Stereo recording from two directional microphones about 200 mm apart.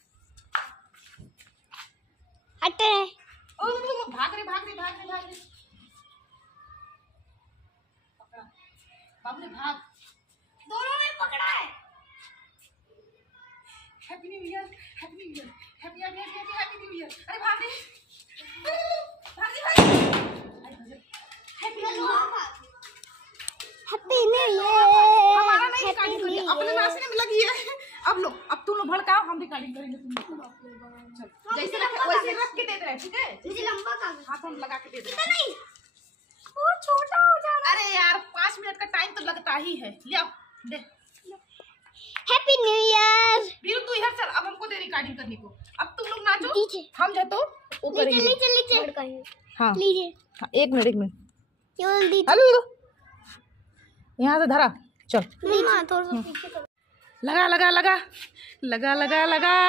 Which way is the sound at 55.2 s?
50° right (ahead or behind).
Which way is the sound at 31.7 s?
5° right (ahead or behind).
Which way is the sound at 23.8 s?
15° right (ahead or behind).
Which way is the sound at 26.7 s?
5° left (ahead or behind).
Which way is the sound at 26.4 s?
15° left (ahead or behind).